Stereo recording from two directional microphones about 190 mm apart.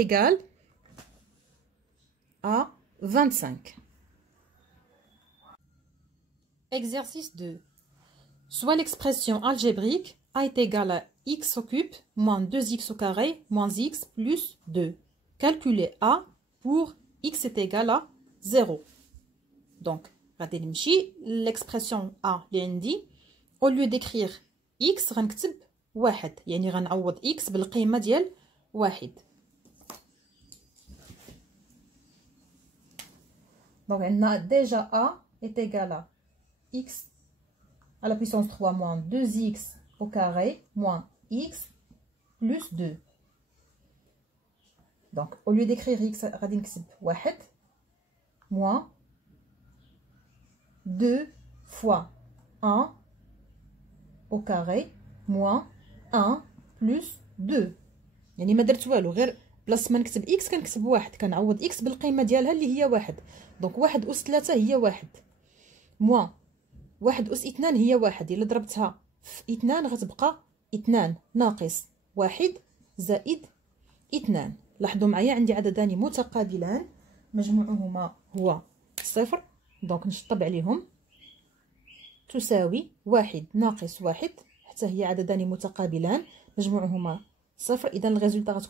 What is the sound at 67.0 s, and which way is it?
A woman's voice, 45° right (ahead or behind).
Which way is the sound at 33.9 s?
50° right (ahead or behind).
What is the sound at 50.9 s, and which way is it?
A woman's voice, 45° right (ahead or behind).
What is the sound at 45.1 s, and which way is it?
A woman's voice, 45° right (ahead or behind).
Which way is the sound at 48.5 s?
45° right (ahead or behind).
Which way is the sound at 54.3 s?
45° right (ahead or behind).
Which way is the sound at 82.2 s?
45° right (ahead or behind).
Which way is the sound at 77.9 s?
50° right (ahead or behind).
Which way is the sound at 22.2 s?
25° right (ahead or behind).